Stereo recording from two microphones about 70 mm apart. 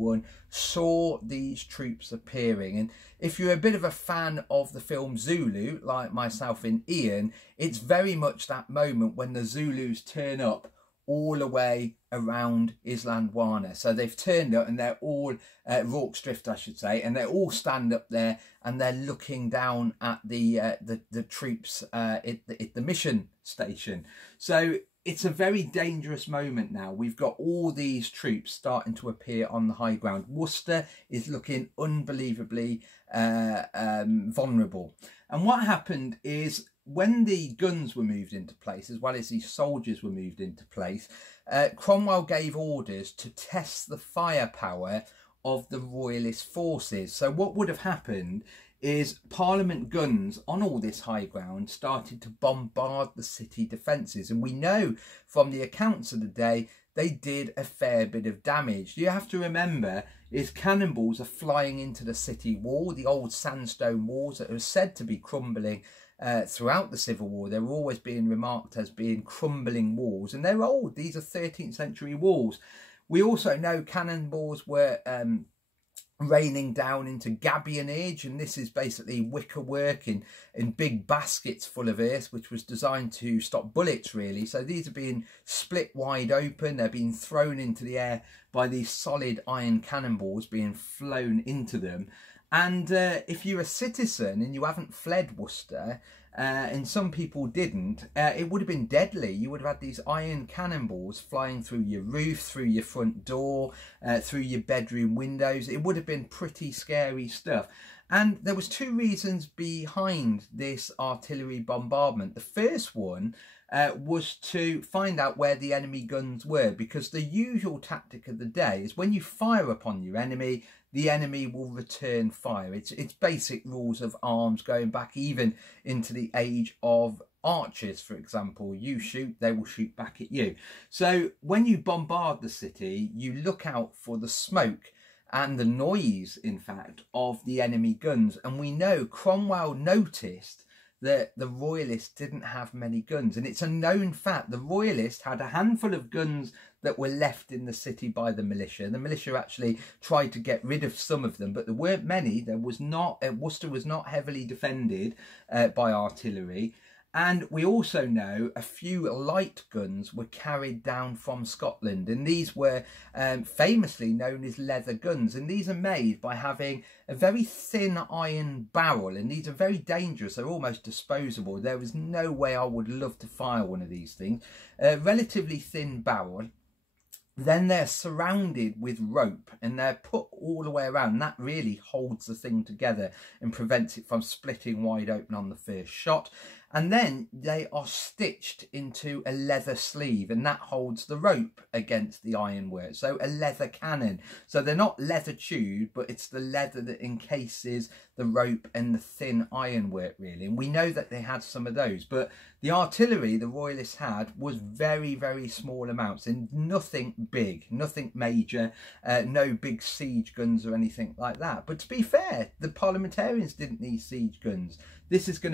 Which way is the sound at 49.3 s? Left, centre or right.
Left.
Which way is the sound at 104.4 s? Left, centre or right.
Left.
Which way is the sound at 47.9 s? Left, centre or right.
Left.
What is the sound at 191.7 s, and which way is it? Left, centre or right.
Speech, left.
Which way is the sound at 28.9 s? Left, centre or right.
Left.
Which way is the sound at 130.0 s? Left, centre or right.
Centre.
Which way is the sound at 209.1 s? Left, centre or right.
Left.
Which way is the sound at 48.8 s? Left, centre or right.
Centre.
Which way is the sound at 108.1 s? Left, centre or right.
Left.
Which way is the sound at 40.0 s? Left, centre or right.
Left.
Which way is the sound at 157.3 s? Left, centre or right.
Left.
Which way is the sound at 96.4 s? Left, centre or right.
Left.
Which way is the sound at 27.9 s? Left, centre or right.
Left.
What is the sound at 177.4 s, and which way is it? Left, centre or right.
Speech, left.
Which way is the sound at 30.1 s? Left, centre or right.
Left.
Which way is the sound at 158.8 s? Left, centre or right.
Left.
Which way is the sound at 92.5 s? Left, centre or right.
Left.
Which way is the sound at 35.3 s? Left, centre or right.
Left.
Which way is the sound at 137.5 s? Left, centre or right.
Left.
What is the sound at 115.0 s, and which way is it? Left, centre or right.
Speech, left.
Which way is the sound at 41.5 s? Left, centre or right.
Left.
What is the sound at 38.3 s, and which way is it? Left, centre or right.
Speech, left.